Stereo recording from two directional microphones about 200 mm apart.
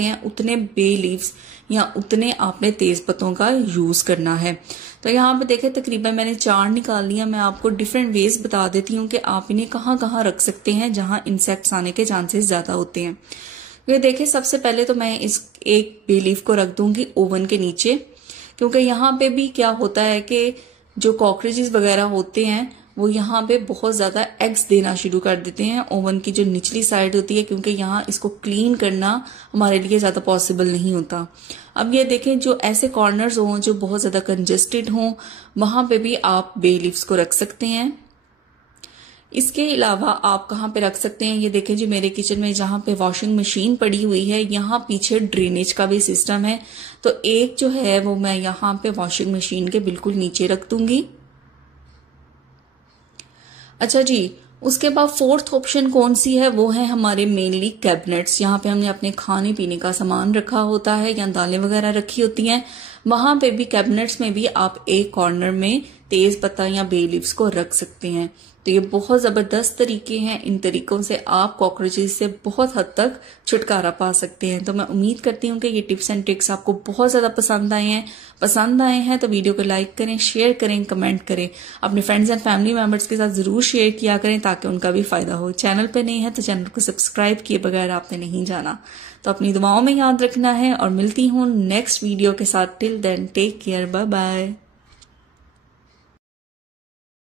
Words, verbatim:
हैं उतने बे लीव्स या उतने आपने तेज पत्तों का यूज करना है। तो यहाँ पे देखें तकरीबन मैंने चार निकाल लिया। मैं आपको डिफरेंट वेज बता देती हूँ कि आप इन्हें कहाँ कहाँ रख सकते हैं जहाँ इंसेक्ट्स आने के चांसेस ज्यादा होते हैं। ये देखें सबसे पहले तो मैं इस एक बे लीफ को रख दूंगी ओवन के नीचे, क्योंकि यहाँ पे भी क्या होता है कि जो कॉकरोचेस वगैरह होते हैं वो यहाँ पे बहुत ज्यादा एग्स देना शुरू कर देते हैं ओवन की जो निचली साइड होती है, क्योंकि यहाँ इसको क्लीन करना हमारे लिए ज्यादा पॉसिबल नहीं होता। अब ये देखें जो ऐसे कॉर्नर्स हों जो बहुत ज्यादा कंजेस्टेड हों वहां पे भी आप बे लीव्स को रख सकते हैं। इसके अलावा आप कहाँ पे रख सकते हैं, ये देखें जी मेरे किचन में जहां पे वॉशिंग मशीन पड़ी हुई है यहाँ पीछे ड्रेनेज का भी सिस्टम है, तो एक जो है वो मैं यहाँ पे वॉशिंग मशीन के बिल्कुल नीचे रख दूंगी। अच्छा जी, उसके बाद फोर्थ ऑप्शन कौन सी है, वो है हमारे मेनली कैबिनेट्स। यहाँ पे हमने अपने खाने पीने का सामान रखा होता है या दालें वगैरह रखी होती हैं, वहां पे भी कैबिनेट्स में भी आप एक कॉर्नर में तेज पत्ता या बे लीव्स को रख सकते हैं। तो ये बहुत जबरदस्त तरीके हैं, इन तरीकों से आप कॉकरोचेस से बहुत हद तक छुटकारा पा सकते हैं। तो मैं उम्मीद करती हूँ कि ये टिप्स एंड ट्रिक्स आपको बहुत ज्यादा पसंद आए हैं। पसंद आए हैं तो वीडियो को लाइक करें, शेयर करें, कमेंट करें, अपने फ्रेंड्स एंड फैमिली मेंबर्स के साथ जरूर शेयर किया करें ताकि उनका भी फायदा हो। चैनल पे नहीं है तो चैनल को सब्सक्राइब किए बगैर आपने नहीं जाना। तो अपनी दुआओं में याद रखना है और मिलती हूँ नेक्स्ट वीडियो के साथ। Till then take care, bye bye.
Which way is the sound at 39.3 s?
35° right (ahead or behind).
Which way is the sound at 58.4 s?
30° right (ahead or behind).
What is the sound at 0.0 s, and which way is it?
A woman's voice, 40° right (ahead or behind).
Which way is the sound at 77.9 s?
30° right (ahead or behind).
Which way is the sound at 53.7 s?
35° right (ahead or behind).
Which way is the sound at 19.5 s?
35° right (ahead or behind).